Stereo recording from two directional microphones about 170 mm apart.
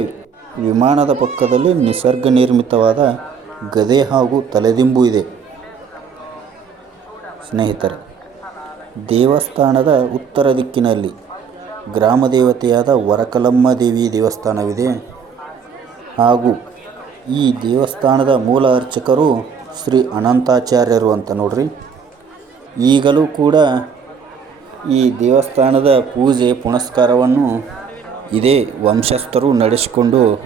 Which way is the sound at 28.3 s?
35° right (ahead or behind).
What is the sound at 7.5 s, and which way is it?
Speech, 30° right (ahead or behind).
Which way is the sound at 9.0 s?
35° right (ahead or behind).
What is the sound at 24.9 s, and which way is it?
Speech, 40° right (ahead or behind).